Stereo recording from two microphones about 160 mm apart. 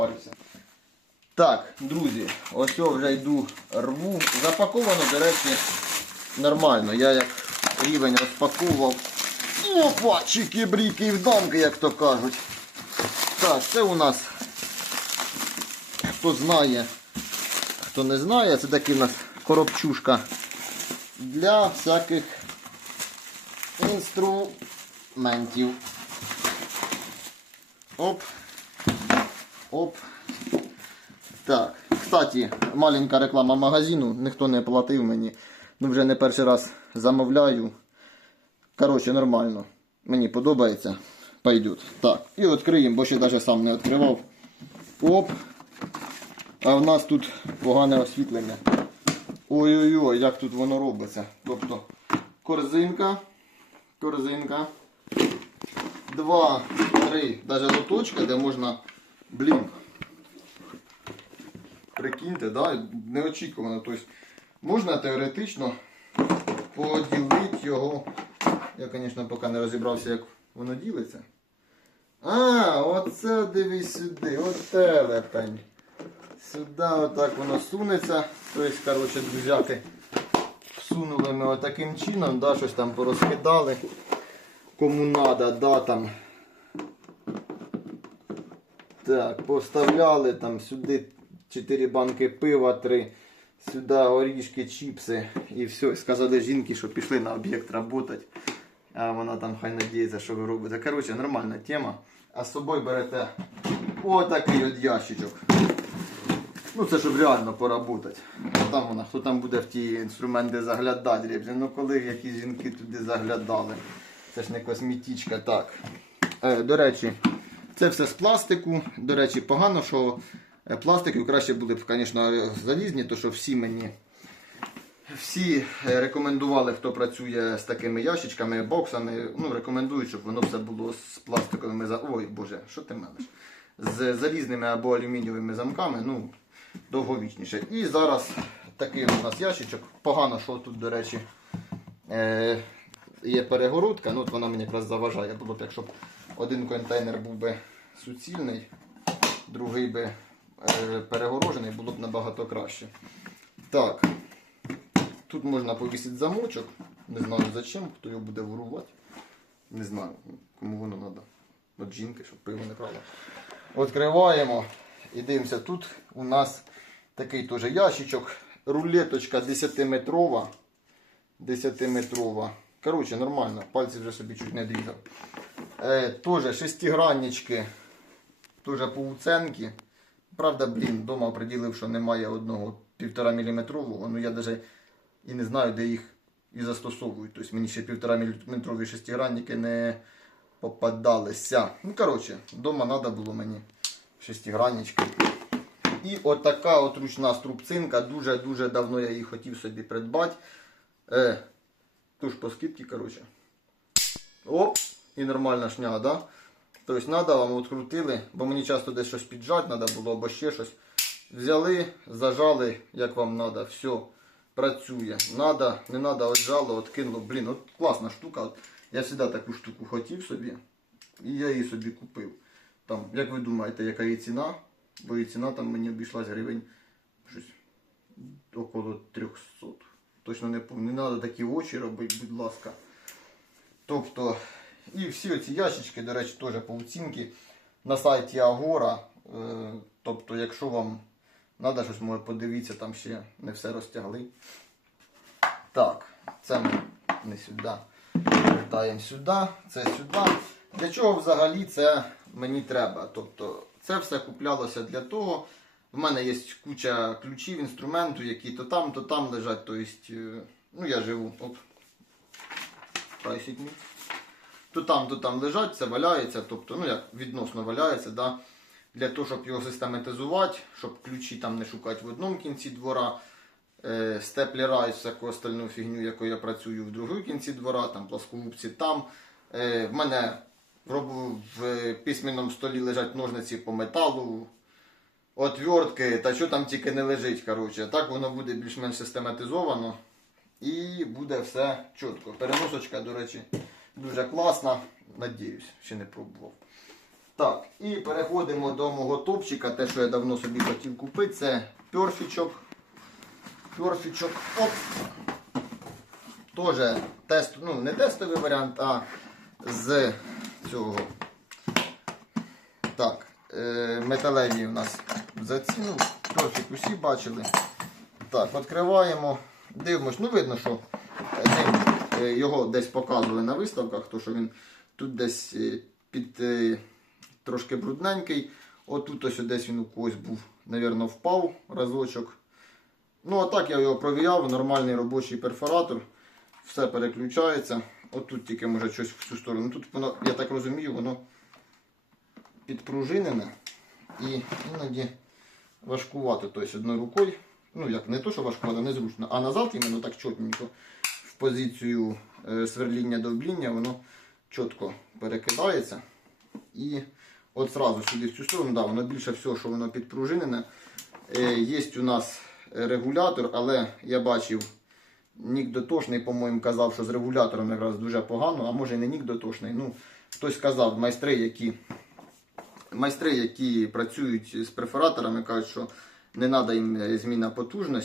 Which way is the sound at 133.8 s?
Centre (ahead or behind).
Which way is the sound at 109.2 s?
25° right (ahead or behind).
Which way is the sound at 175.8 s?
15° right (ahead or behind).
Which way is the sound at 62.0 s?
5° right (ahead or behind).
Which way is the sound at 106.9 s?
25° right (ahead or behind).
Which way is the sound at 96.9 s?
Centre (ahead or behind).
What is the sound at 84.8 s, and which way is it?
Speech, 55° right (ahead or behind).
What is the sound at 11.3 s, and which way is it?
Speech, 15° left (ahead or behind).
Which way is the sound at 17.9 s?
45° right (ahead or behind).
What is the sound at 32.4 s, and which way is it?
Speech, 15° right (ahead or behind).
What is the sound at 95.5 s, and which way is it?
Speech, 55° right (ahead or behind).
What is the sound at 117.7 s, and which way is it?
Speech, 90° right.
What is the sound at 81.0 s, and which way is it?
Speech, 25° right (ahead or behind).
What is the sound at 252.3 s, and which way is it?
Speech, centre (ahead or behind).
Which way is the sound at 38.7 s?
20° right (ahead or behind).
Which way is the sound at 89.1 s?
35° right (ahead or behind).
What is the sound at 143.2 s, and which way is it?
A man's voice, 60° right (ahead or behind).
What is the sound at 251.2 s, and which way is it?
Speech, 45° right (ahead or behind).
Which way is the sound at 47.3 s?
45° right (ahead or behind).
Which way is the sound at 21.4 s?
50° right (ahead or behind).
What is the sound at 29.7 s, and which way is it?
Speech, 30° left (ahead or behind).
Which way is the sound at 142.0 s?
10° right (ahead or behind).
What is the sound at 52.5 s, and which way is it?
Speech, 35° right (ahead or behind).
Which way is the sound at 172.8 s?
40° right (ahead or behind).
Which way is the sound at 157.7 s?
35° right (ahead or behind).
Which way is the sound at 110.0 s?
Centre (ahead or behind).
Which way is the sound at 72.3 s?
Centre (ahead or behind).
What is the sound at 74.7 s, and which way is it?
Speech, 20° right (ahead or behind).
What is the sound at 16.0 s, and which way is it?
Speech, 25° right (ahead or behind).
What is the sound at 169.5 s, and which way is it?
Speech, 35° right (ahead or behind).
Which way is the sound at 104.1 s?
15° right (ahead or behind).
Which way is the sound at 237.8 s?
35° right (ahead or behind).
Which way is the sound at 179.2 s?
Centre (ahead or behind).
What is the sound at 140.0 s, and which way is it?
Speech, 20° right (ahead or behind).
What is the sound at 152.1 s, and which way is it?
A man's voice, 35° right (ahead or behind).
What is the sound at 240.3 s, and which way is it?
Speech, centre (ahead or behind).